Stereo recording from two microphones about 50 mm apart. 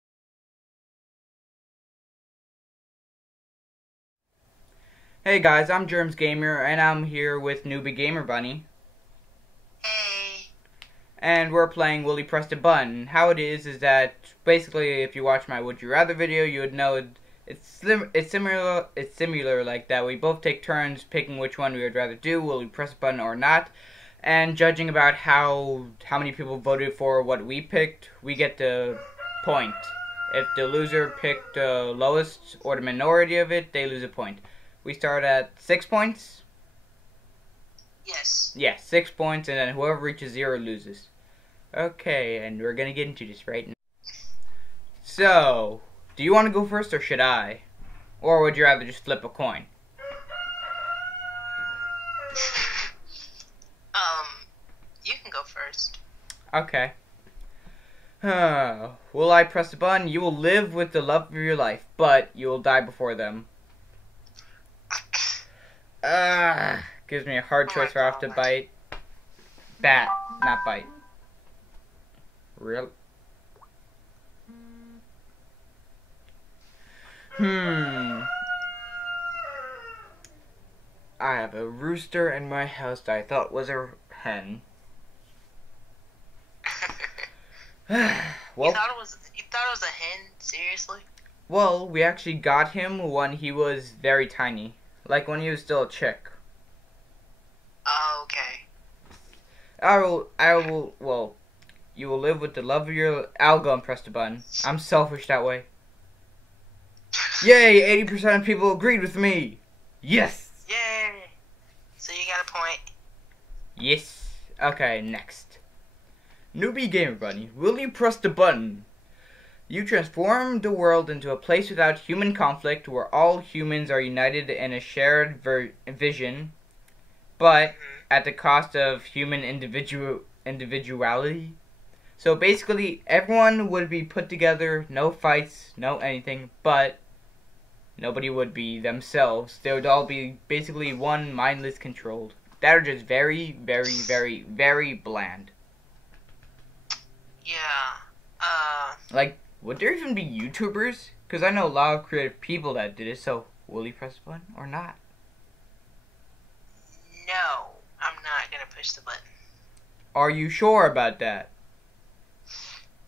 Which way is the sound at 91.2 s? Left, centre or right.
Centre.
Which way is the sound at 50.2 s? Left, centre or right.
Left.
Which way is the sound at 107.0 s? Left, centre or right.
Centre.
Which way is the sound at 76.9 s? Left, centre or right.
Centre.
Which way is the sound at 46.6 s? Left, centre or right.
Centre.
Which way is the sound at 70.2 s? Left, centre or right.
Centre.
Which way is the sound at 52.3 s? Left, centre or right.
Centre.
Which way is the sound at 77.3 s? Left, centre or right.
Centre.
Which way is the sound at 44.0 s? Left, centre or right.
Centre.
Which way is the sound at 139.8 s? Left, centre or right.
Centre.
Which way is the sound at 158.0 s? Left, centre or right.
Centre.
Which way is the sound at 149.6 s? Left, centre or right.
Centre.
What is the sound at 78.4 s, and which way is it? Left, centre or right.
Howl, centre.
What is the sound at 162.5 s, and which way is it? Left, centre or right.
Owl, centre.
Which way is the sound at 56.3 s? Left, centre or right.
Centre.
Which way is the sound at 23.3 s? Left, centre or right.
Centre.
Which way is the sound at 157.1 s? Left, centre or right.
Centre.